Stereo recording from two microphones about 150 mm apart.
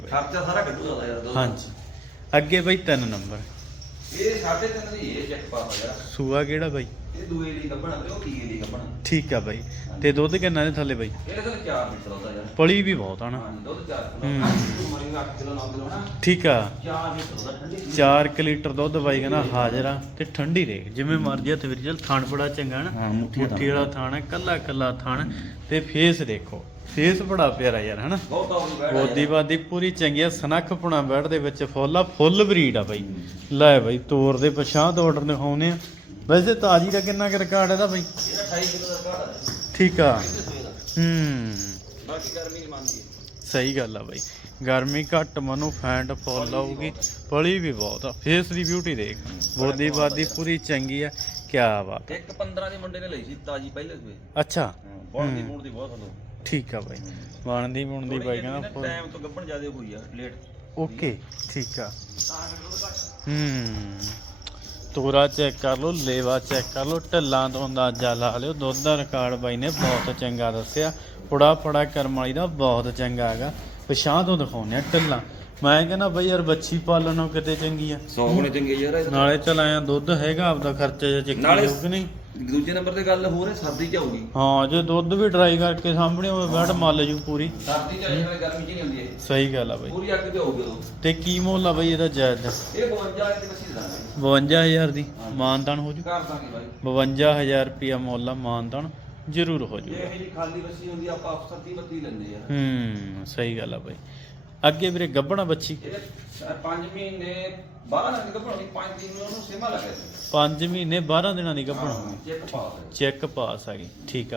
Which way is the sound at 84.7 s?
10° left (ahead or behind).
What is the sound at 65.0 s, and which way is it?
Speech, centre (ahead or behind).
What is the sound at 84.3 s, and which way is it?
Speech, centre (ahead or behind).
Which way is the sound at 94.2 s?
5° right (ahead or behind).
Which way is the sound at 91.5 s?
5° right (ahead or behind).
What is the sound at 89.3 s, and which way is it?
Speech, centre (ahead or behind).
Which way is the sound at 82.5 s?
90° left.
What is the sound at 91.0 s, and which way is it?
Speech, centre (ahead or behind).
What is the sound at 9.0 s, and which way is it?
A man's voice, 15° left (ahead or behind).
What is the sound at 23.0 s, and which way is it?
Speech, 85° left.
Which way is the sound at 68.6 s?
Centre (ahead or behind).